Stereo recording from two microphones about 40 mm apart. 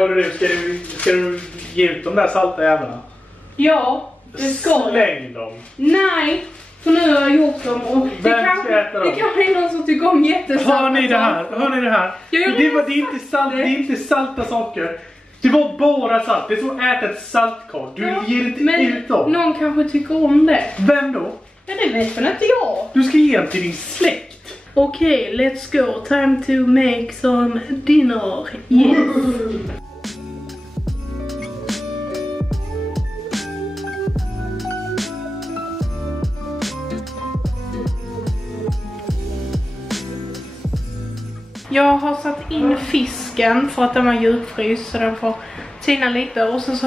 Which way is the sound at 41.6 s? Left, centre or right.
Centre.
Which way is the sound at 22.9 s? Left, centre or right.
Centre.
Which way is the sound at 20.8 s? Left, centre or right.
Centre.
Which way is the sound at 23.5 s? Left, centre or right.
Centre.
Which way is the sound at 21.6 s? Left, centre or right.
Left.